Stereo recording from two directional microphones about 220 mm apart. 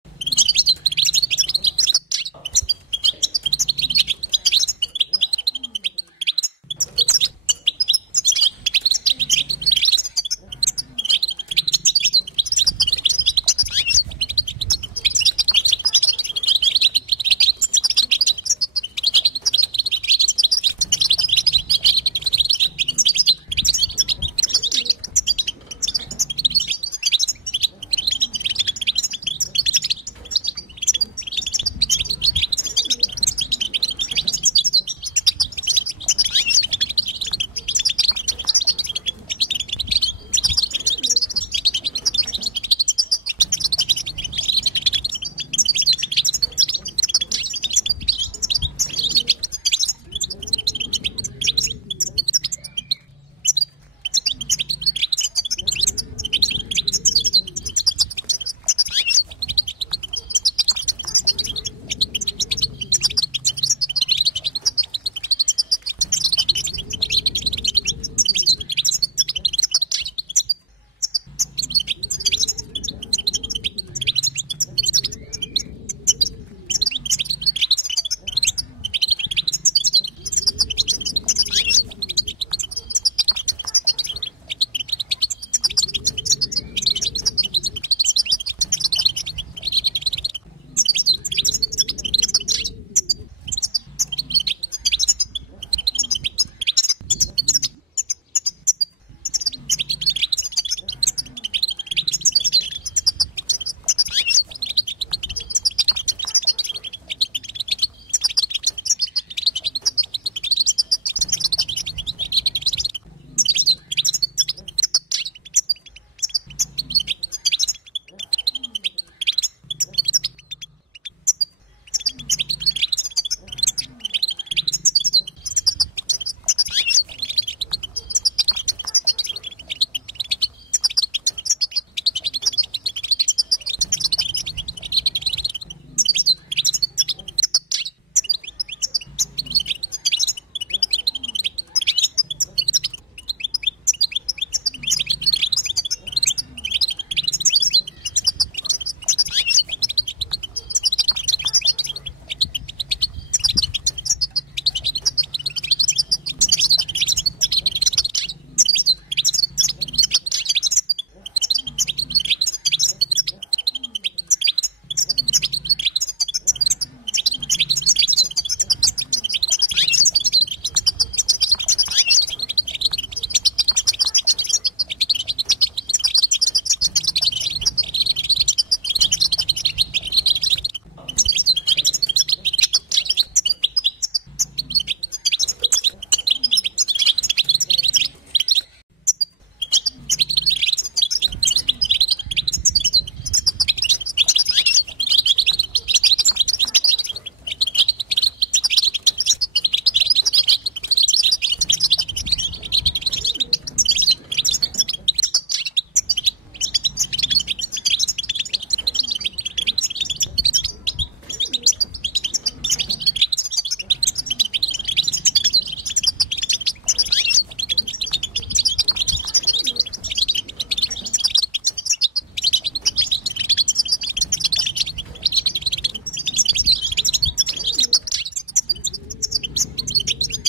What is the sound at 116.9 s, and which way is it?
Chirp, 30° right (ahead or behind).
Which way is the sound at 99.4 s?
30° right (ahead or behind).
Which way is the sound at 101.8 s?
25° right (ahead or behind).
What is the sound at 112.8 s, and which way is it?
Bird, 25° right (ahead or behind).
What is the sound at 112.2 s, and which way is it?
Chirp, 15° right (ahead or behind).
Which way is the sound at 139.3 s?
15° right (ahead or behind).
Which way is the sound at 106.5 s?
5° right (ahead or behind).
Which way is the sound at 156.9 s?
25° right (ahead or behind).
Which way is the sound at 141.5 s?
25° right (ahead or behind).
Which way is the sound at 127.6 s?
25° right (ahead or behind).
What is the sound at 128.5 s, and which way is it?
Chirp, 10° right (ahead or behind).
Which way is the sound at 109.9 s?
25° right (ahead or behind).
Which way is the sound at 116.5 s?
15° right (ahead or behind).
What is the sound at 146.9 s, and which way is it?
Bird, 25° right (ahead or behind).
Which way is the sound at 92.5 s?
20° right (ahead or behind).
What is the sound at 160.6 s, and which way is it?
Bird, 25° right (ahead or behind).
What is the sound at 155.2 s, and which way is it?
Chirp, 25° right (ahead or behind).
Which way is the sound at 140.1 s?
25° right (ahead or behind).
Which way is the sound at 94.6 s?
30° right (ahead or behind).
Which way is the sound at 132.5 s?
25° right (ahead or behind).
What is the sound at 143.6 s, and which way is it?
Chirp, 5° right (ahead or behind).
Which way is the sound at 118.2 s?
25° right (ahead or behind).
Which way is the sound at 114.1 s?
20° right (ahead or behind).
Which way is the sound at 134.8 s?
15° right (ahead or behind).